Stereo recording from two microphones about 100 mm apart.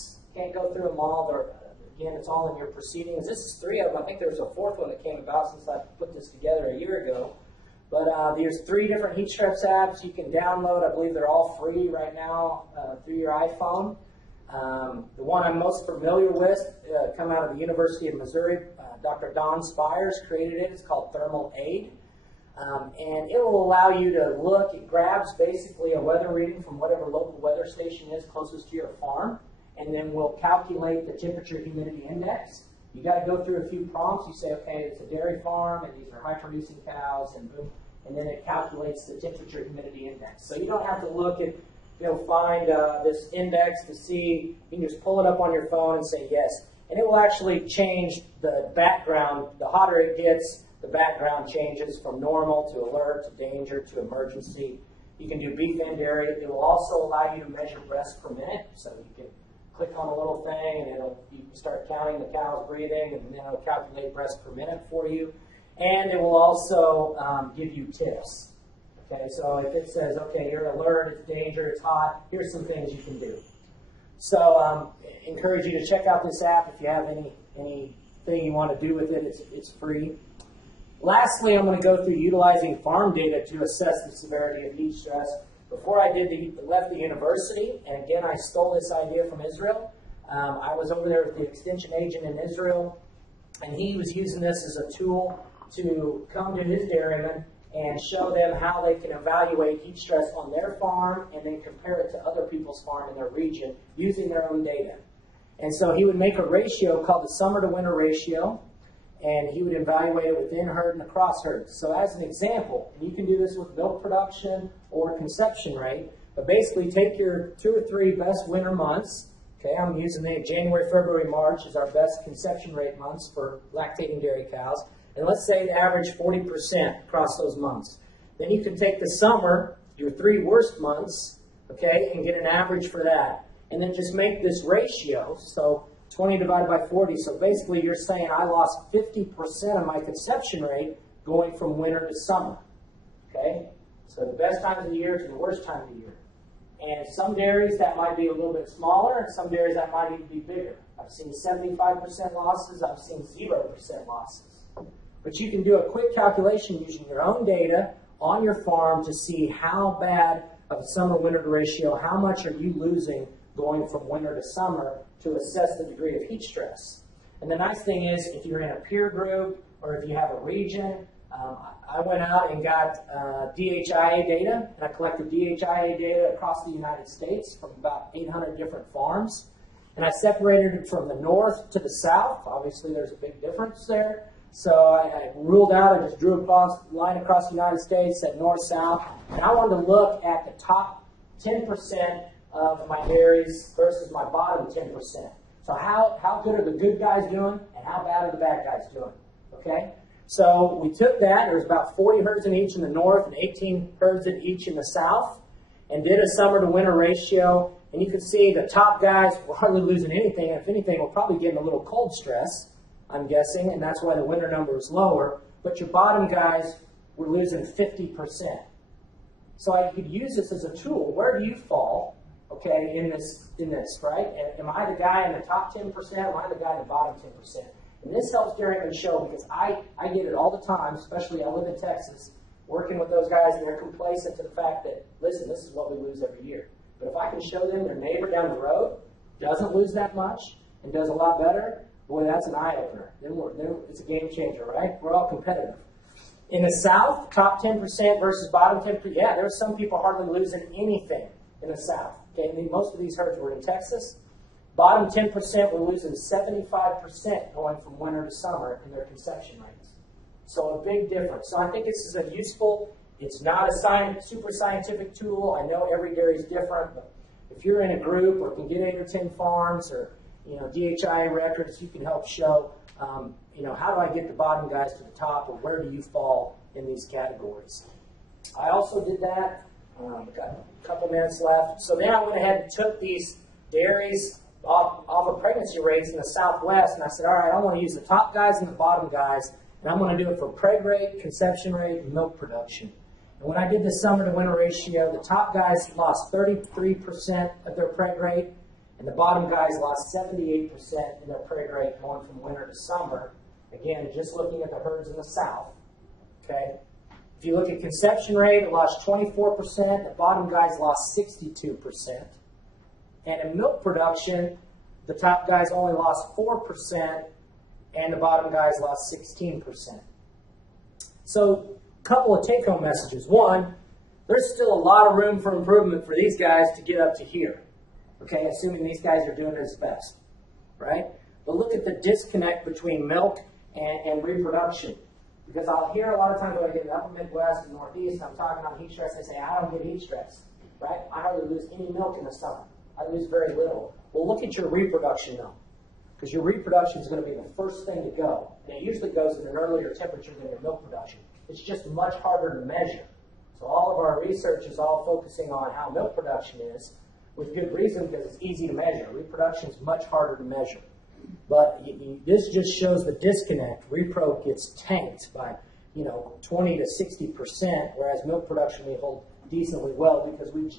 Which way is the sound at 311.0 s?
30° left (ahead or behind).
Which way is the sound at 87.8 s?
35° left (ahead or behind).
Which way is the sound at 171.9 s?
45° left (ahead or behind).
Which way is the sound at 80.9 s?
40° left (ahead or behind).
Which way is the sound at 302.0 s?
15° left (ahead or behind).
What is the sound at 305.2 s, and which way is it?
Speech, 35° left (ahead or behind).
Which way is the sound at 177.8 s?
40° left (ahead or behind).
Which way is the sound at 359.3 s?
40° left (ahead or behind).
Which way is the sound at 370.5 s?
35° left (ahead or behind).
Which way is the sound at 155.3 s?
45° left (ahead or behind).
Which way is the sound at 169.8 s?
45° left (ahead or behind).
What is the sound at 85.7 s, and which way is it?
Speech, 50° left (ahead or behind).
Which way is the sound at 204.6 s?
35° left (ahead or behind).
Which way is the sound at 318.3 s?
40° left (ahead or behind).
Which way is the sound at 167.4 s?
45° left (ahead or behind).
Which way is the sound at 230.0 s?
40° left (ahead or behind).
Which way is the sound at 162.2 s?
40° left (ahead or behind).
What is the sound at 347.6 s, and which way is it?
A man's voice, 40° left (ahead or behind).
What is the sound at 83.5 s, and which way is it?
Speech, 35° left (ahead or behind).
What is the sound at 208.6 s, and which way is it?
Speech, 35° left (ahead or behind).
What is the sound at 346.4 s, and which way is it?
Speech, 40° left (ahead or behind).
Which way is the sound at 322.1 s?
45° left (ahead or behind).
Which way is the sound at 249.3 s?
40° left (ahead or behind).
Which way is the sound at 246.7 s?
35° left (ahead or behind).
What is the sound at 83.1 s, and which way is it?
A woman's voice, 25° left (ahead or behind).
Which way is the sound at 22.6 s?
35° left (ahead or behind).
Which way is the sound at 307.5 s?
35° left (ahead or behind).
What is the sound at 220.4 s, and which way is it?
Speech, 35° left (ahead or behind).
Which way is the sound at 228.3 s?
35° left (ahead or behind).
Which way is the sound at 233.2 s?
45° left (ahead or behind).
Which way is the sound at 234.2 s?
30° left (ahead or behind).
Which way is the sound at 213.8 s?
40° left (ahead or behind).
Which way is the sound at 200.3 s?
40° left (ahead or behind).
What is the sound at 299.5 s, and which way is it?
Speech, 40° left (ahead or behind).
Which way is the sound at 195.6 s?
40° left (ahead or behind).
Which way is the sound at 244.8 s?
40° left (ahead or behind).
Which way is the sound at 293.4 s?
35° left (ahead or behind).